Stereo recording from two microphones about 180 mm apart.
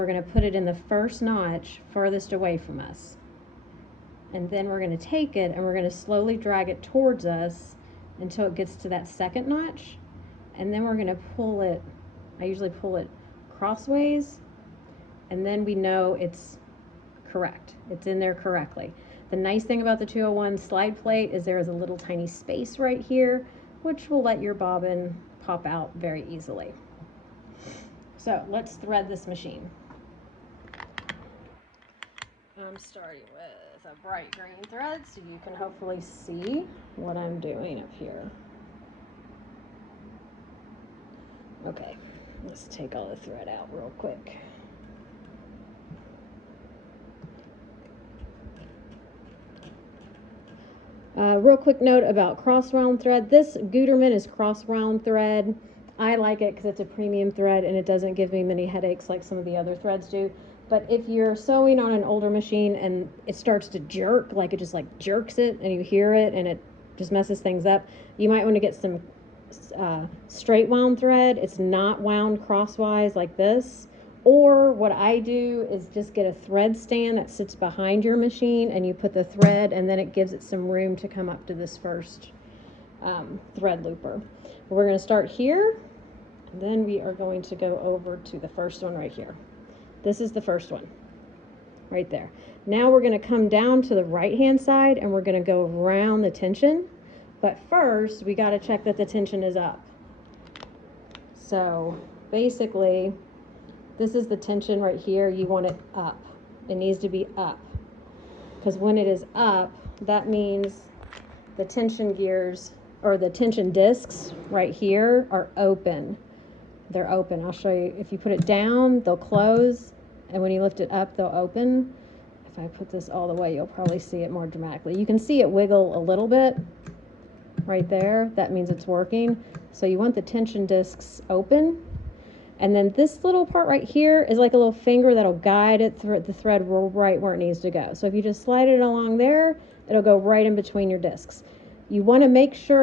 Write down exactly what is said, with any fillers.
We're going to put it in the first notch furthest away from us. And then we're going to take it and we're going to slowly drag it towards us until it gets to that second notch. And then we're going to pull it, I usually pull it crossways, and then we know it's correct. It's in there correctly. The nice thing about the two oh one slide plate is there is a little tiny space right here, which will let your bobbin pop out very easily. So let's thread this machine. I'm starting with a bright green thread so you can hopefully see what I'm doing up here. Okay, let's take all the thread out real quick. Uh, real quick note about cross wound thread. This Gutermann is cross wound thread. I like it because it's a premium thread and it doesn't give me many headaches like some of the other threads do. But if you're sewing on an older machine and it starts to jerk, like it just like jerks it and you hear it and it just messes things up, you might want to get some uh, straight wound thread. It's not wound crosswise like this. Or what I do is just get a thread stand that sits behind your machine and you put the thread and then it gives it some room to come up to this first um, thread looper. We're going to start here, and then we are going to go over to the first one right here. This is the first one, right there. Now we're going to come down to the right-hand side and we're going to go around the tension. But first, we got to check that the tension is up. So basically, this is the tension right here. You want it up. It needs to be up. Because when it is up, that means the tension gears, or the tension discs right here, are open. They're open. I'll show you. If you put it down, they'll close, and when you lift it up, they'll open. If I put this all the way, you'll probably see it more dramatically. You can see it wiggle a little bit right there. That means it's working. So you want the tension discs open, and then this little part right here is like a little finger that'll guide it through the thread right where it needs to go. So if you just slide it along there, it'll go right in between your discs. You want to make sure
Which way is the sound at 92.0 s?
45° left (ahead or behind).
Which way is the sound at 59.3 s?
40° right (ahead or behind).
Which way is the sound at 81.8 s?
35° right (ahead or behind).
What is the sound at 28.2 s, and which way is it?
A woman's voice, 45° left (ahead or behind).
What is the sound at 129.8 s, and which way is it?
A woman's voice, 35° left (ahead or behind).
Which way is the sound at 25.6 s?
45° left (ahead or behind).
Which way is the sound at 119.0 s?
35° left (ahead or behind).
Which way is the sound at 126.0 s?
35° left (ahead or behind).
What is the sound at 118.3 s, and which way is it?
Speech, 35° left (ahead or behind).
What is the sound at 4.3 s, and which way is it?
A woman's voice, 45° left (ahead or behind).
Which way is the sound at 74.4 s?
45° right (ahead or behind).